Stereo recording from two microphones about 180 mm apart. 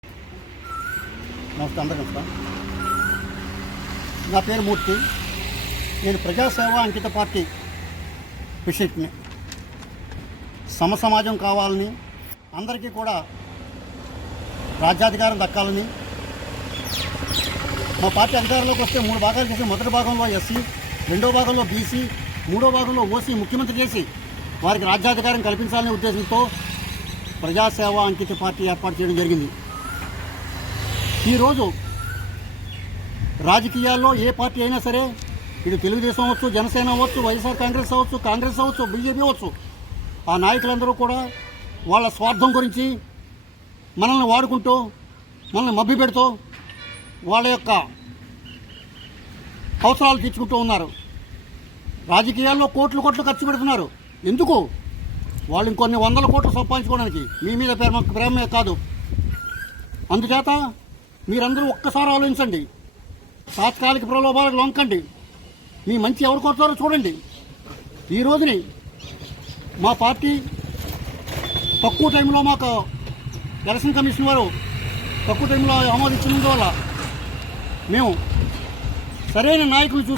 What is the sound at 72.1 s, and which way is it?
Speech, 40° left (ahead or behind).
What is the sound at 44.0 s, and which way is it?
Speech, 40° left (ahead or behind).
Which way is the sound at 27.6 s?
40° left (ahead or behind).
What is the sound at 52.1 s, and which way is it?
Speech, 40° left (ahead or behind).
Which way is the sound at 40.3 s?
40° left (ahead or behind).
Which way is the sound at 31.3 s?
45° left (ahead or behind).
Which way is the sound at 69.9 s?
40° left (ahead or behind).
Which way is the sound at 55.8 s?
35° left (ahead or behind).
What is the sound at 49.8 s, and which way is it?
Speech, 40° left (ahead or behind).